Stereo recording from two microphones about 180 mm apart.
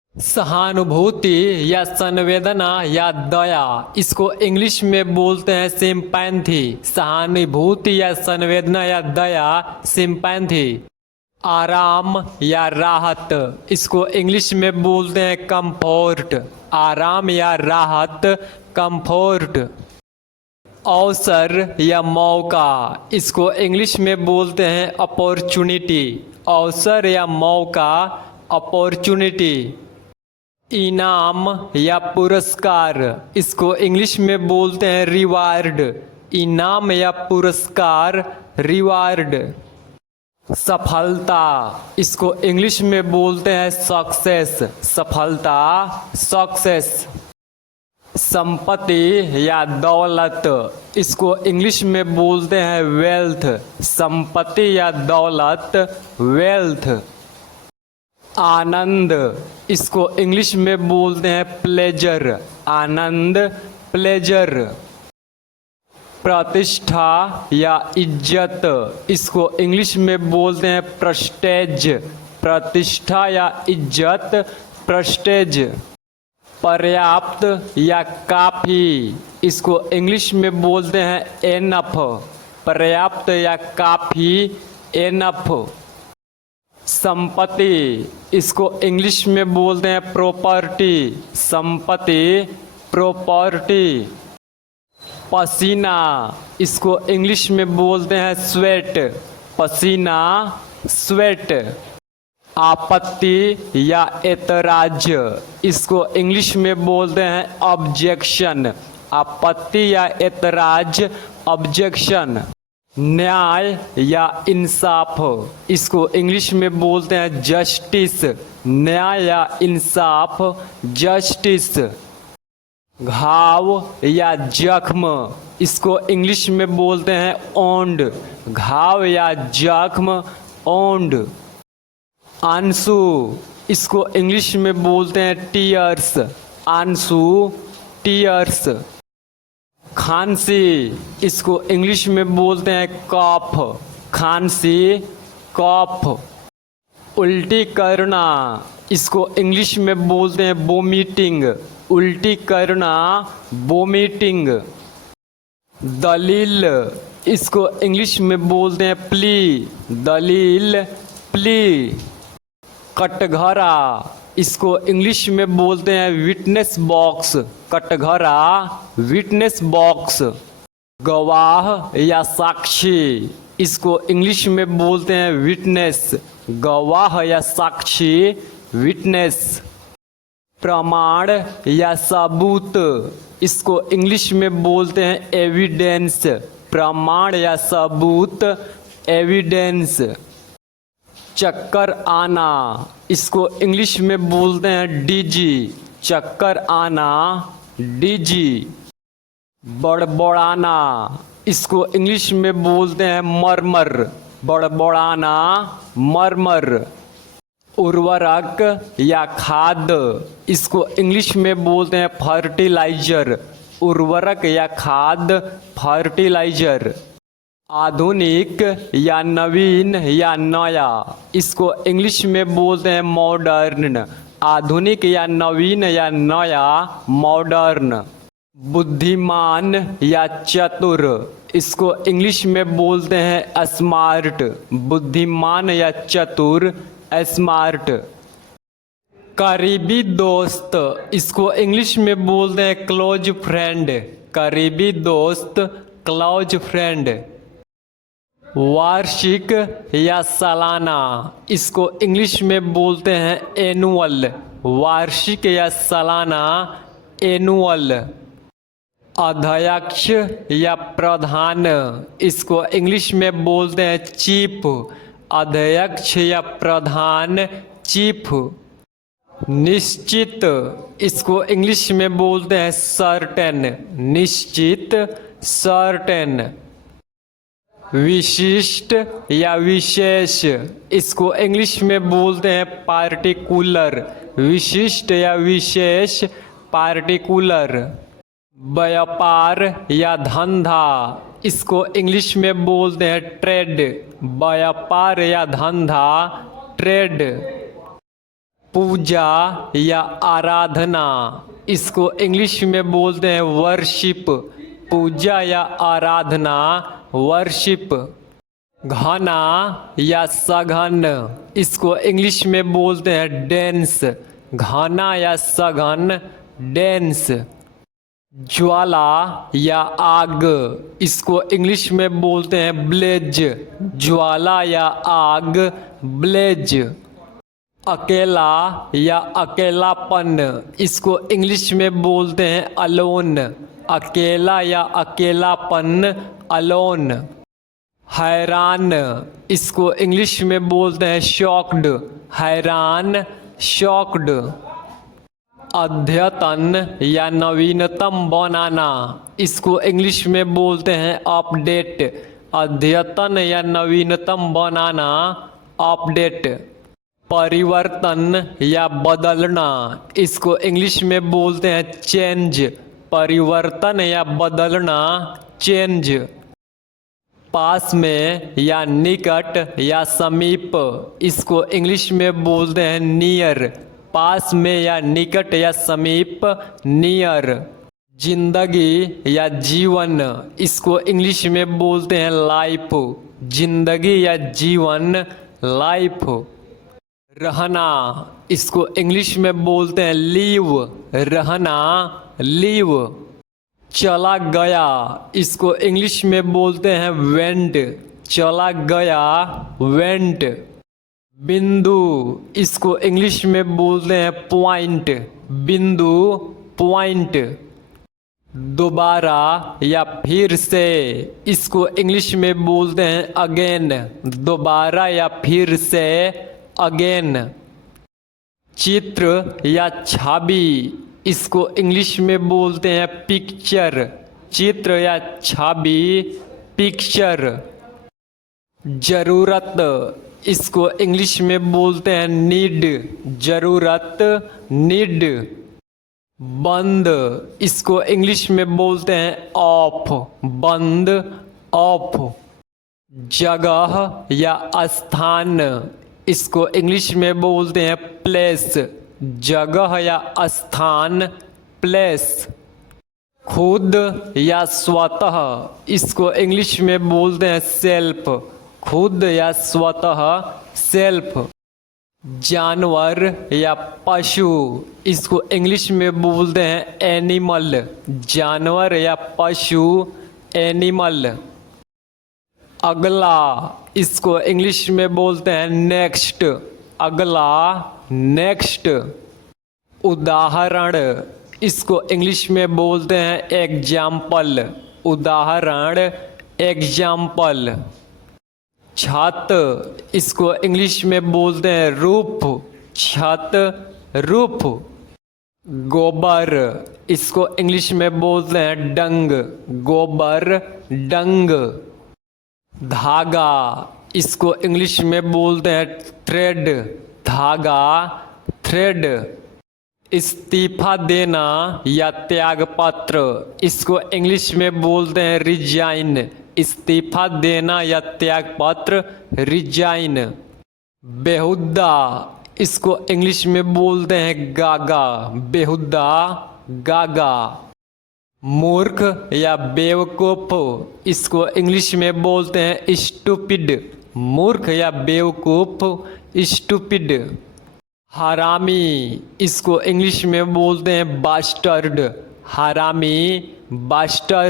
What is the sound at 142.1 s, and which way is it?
Speech, 55° left (ahead or behind).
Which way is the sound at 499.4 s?
55° left (ahead or behind).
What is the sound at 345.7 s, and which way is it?
Speech, 60° left (ahead or behind).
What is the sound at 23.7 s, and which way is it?
A man's voice, 55° left (ahead or behind).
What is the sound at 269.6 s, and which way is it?
Speech, 55° left (ahead or behind).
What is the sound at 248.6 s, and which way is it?
A man's voice, 60° left (ahead or behind).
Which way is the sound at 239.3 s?
55° left (ahead or behind).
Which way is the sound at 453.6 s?
55° left (ahead or behind).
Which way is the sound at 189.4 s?
60° left (ahead or behind).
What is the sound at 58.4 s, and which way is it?
A man's voice, 55° left (ahead or behind).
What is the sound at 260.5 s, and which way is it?
Speech, 60° left (ahead or behind).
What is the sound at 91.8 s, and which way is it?
A man's voice, 55° left (ahead or behind).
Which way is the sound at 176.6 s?
55° left (ahead or behind).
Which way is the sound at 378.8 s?
60° left (ahead or behind).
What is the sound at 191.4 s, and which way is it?
Speech, 55° left (ahead or behind).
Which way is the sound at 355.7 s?
60° left (ahead or behind).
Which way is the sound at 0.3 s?
60° left (ahead or behind).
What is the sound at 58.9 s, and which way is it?
A man's voice, 45° left (ahead or behind).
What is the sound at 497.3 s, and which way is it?
A man's voice, 55° left (ahead or behind).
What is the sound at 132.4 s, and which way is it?
A man's voice, 60° left (ahead or behind).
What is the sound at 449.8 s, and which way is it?
A man's voice, 60° left (ahead or behind).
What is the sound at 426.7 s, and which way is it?
Speech, 60° left (ahead or behind).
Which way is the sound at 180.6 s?
55° left (ahead or behind).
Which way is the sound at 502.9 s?
60° left (ahead or behind).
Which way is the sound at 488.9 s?
55° left (ahead or behind).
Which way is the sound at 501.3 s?
40° left (ahead or behind).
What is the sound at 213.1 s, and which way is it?
A man's voice, 55° left (ahead or behind).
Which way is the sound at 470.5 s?
65° left (ahead or behind).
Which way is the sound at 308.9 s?
60° left (ahead or behind).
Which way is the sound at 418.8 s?
55° left (ahead or behind).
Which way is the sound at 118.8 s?
55° left (ahead or behind).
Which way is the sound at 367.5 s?
60° left (ahead or behind).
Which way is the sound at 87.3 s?
55° left (ahead or behind).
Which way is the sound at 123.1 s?
60° left (ahead or behind).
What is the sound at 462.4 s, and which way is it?
A man's voice, 55° left (ahead or behind).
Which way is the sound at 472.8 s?
60° left (ahead or behind).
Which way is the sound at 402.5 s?
60° left (ahead or behind).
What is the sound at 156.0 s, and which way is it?
Speech, 55° left (ahead or behind).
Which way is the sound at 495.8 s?
55° left (ahead or behind).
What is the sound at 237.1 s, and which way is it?
A man's voice, 55° left (ahead or behind).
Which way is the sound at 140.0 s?
60° left (ahead or behind).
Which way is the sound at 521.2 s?
60° left (ahead or behind).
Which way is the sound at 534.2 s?
50° left (ahead or behind).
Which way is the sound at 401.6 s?
40° left (ahead or behind).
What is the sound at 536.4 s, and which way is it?
Mantra, 55° left (ahead or behind).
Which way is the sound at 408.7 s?
55° left (ahead or behind).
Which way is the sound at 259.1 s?
60° left (ahead or behind).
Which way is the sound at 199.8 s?
55° left (ahead or behind).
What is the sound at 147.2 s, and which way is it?
Speech, 55° left (ahead or behind).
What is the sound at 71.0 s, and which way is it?
A man's voice, 50° left (ahead or behind).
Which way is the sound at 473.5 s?
60° left (ahead or behind).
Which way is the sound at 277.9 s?
55° left (ahead or behind).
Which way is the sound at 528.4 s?
45° left (ahead or behind).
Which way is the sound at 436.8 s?
50° left (ahead or behind).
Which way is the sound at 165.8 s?
60° left (ahead or behind).